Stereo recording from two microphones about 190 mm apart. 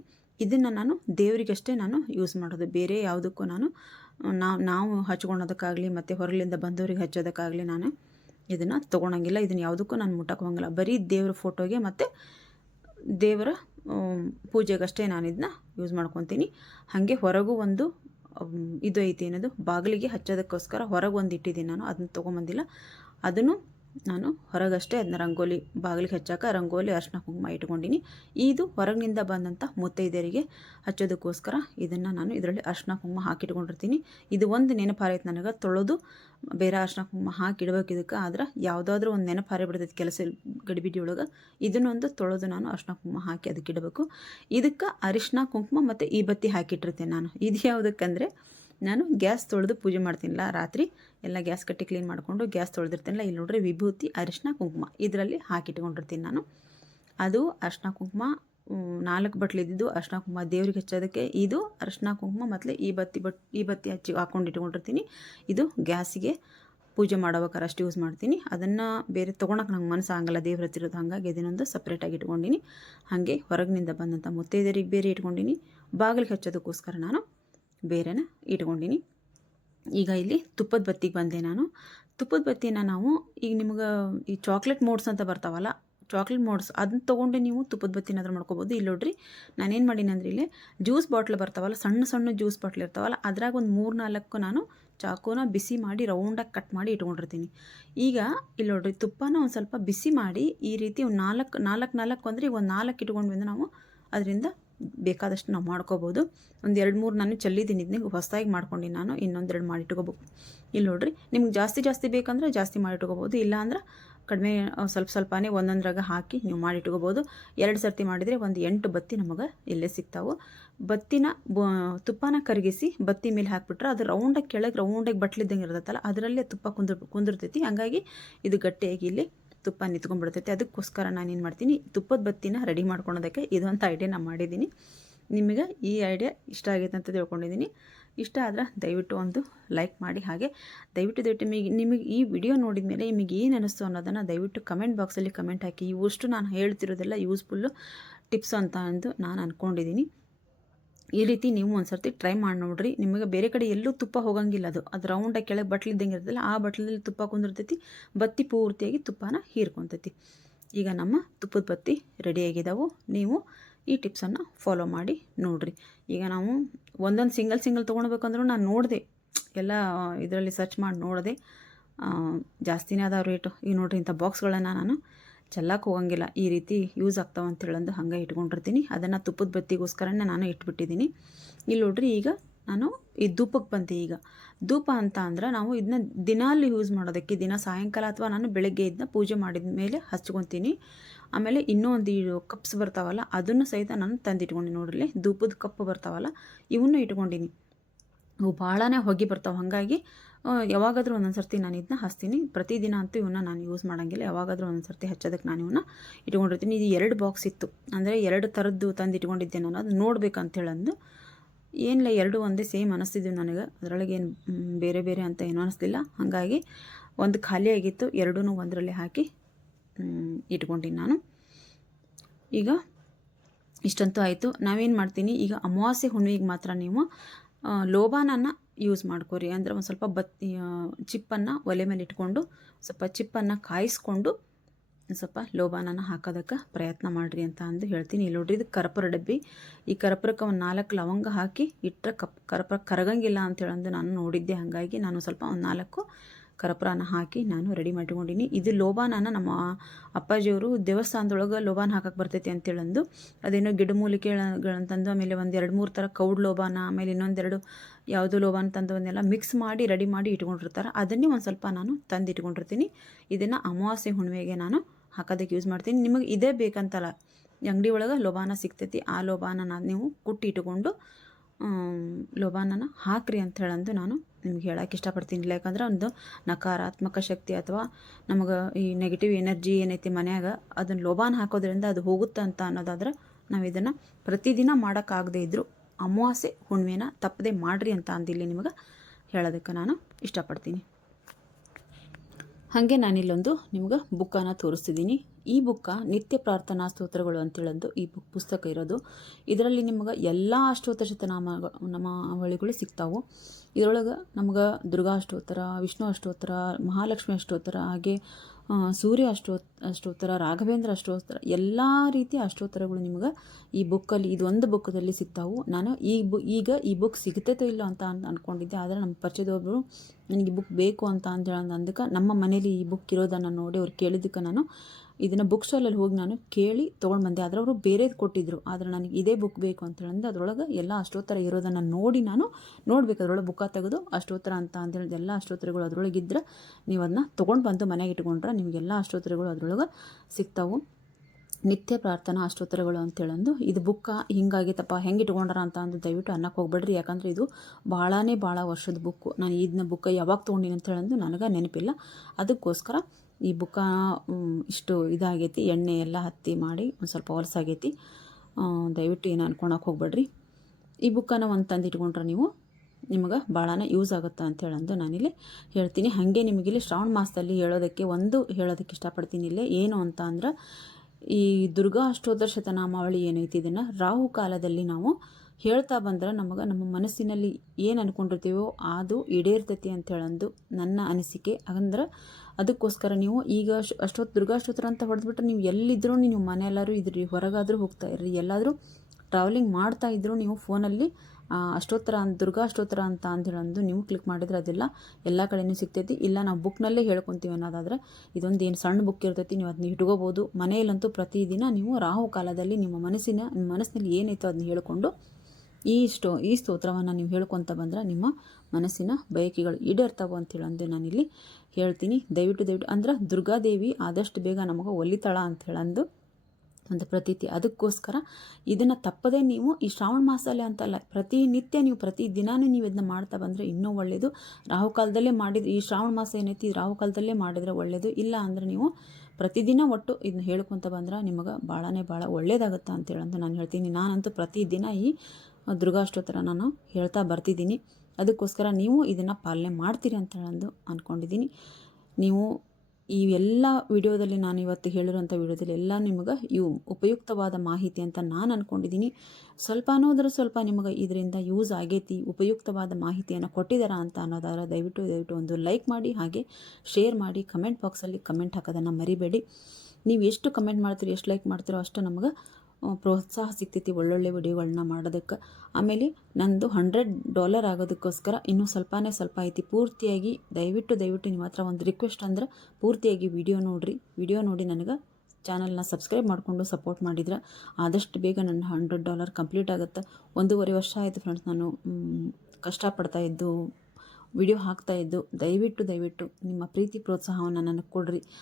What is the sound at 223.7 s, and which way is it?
Speech, centre (ahead or behind).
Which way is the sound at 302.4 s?
25° left (ahead or behind).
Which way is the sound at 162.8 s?
Centre (ahead or behind).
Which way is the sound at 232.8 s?
5° left (ahead or behind).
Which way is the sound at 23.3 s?
5° right (ahead or behind).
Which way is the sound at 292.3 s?
45° left (ahead or behind).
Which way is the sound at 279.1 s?
5° left (ahead or behind).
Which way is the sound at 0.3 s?
Centre (ahead or behind).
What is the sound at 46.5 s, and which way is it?
Speech, centre (ahead or behind).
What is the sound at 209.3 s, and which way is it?
Speech, 5° left (ahead or behind).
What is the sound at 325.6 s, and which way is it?
A woman's voice, 25° left (ahead or behind).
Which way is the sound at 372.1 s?
25° left (ahead or behind).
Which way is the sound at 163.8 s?
5° left (ahead or behind).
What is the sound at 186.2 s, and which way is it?
A woman's voice, 5° left (ahead or behind).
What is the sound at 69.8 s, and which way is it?
Speech, centre (ahead or behind).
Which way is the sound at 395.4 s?
20° left (ahead or behind).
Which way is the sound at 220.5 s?
5° left (ahead or behind).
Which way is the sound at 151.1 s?
Centre (ahead or behind).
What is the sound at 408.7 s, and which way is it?
Speech, 20° left (ahead or behind).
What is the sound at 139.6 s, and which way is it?
Speech, 10° left (ahead or behind).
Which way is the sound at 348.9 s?
20° left (ahead or behind).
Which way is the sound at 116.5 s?
Centre (ahead or behind).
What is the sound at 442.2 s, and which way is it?
Speech, 25° left (ahead or behind).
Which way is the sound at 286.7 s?
5° left (ahead or behind).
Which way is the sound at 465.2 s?
30° left (ahead or behind).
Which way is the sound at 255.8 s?
5° left (ahead or behind).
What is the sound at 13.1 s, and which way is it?
Speech, centre (ahead or behind).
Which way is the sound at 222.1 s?
5° left (ahead or behind).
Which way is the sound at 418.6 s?
30° left (ahead or behind).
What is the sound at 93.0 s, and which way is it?
Speech, 5° left (ahead or behind).